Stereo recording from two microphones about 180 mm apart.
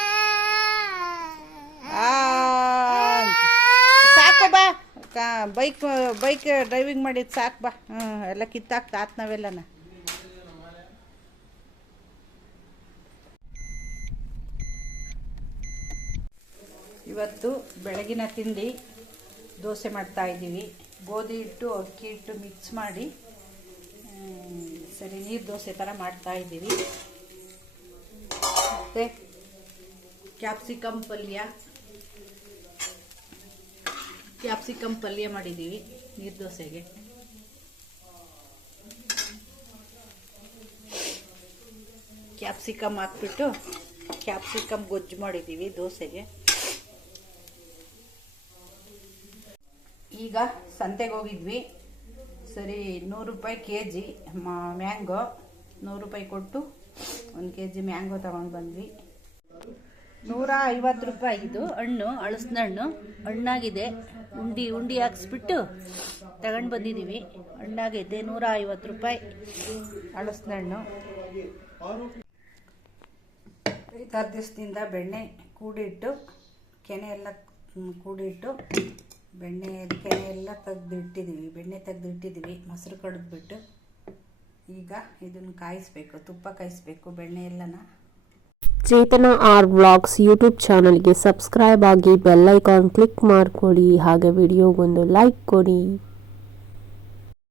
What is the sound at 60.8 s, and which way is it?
A woman's voice, 5° left (ahead or behind).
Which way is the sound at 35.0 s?
5° left (ahead or behind).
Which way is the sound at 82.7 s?
5° right (ahead or behind).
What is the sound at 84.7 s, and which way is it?
Speech, centre (ahead or behind).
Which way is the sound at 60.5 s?
25° left (ahead or behind).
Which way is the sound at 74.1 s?
Centre (ahead or behind).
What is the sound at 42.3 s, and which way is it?
Speech, centre (ahead or behind).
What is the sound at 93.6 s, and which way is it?
A woman's voice, 20° right (ahead or behind).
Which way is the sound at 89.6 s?
5° right (ahead or behind).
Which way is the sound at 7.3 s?
Centre (ahead or behind).